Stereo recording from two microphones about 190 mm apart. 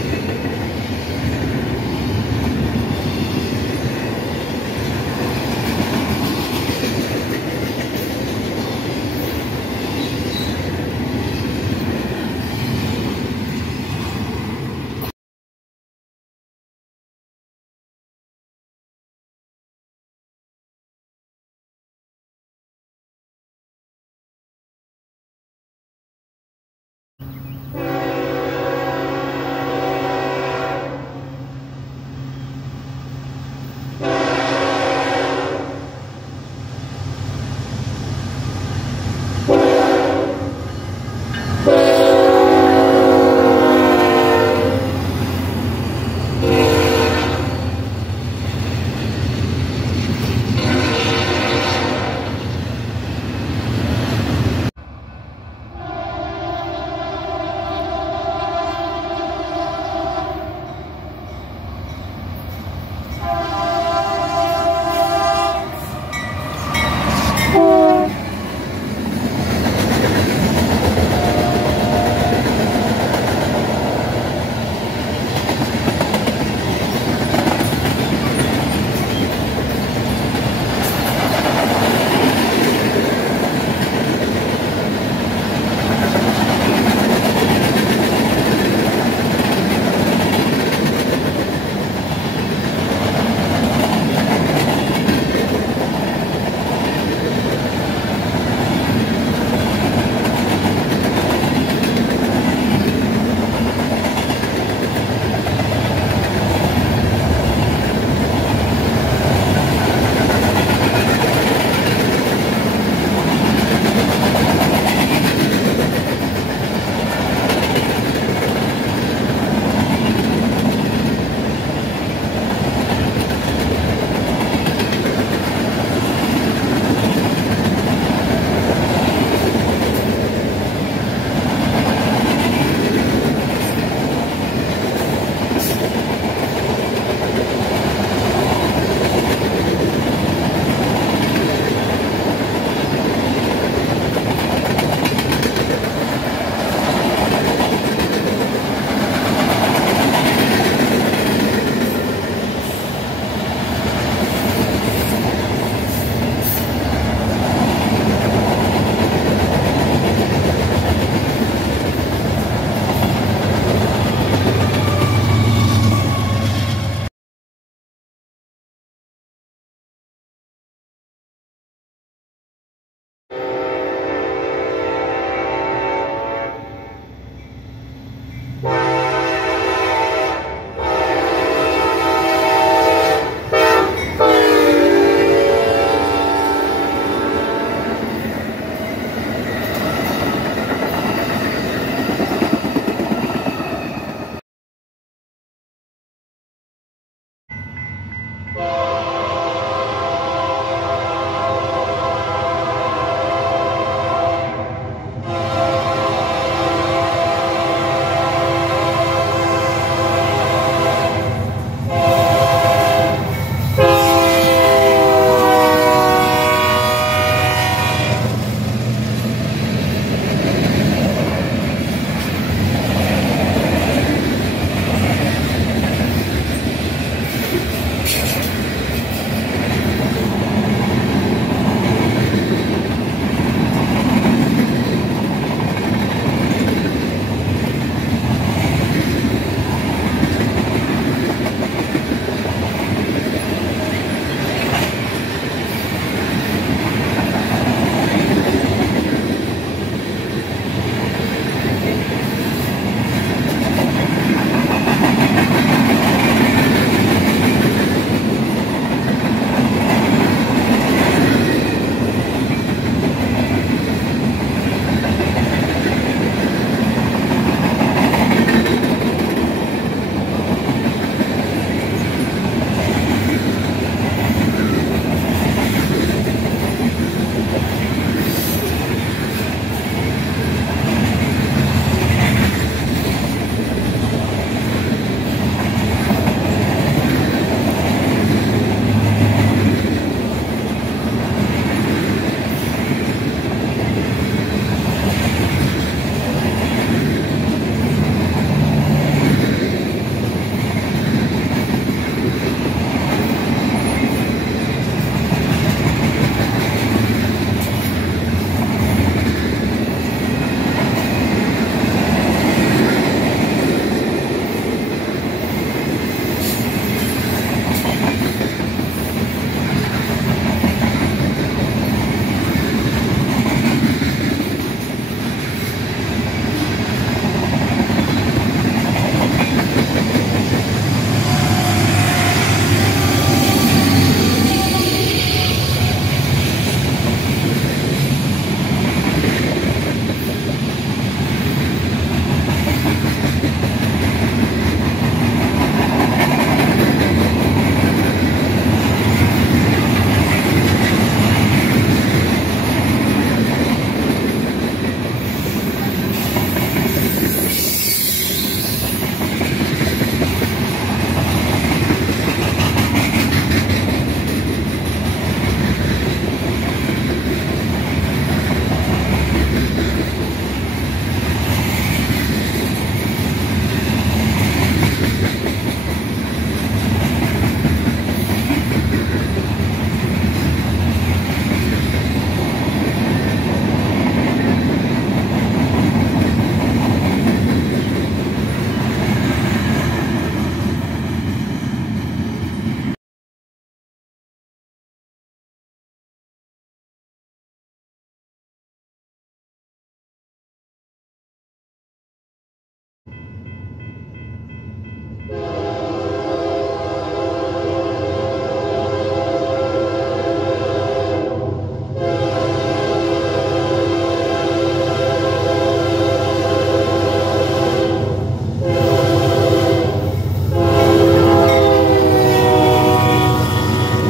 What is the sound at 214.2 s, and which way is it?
Train, 35° right (ahead or behind).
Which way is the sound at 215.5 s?
Centre (ahead or behind).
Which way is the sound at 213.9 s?
25° right (ahead or behind).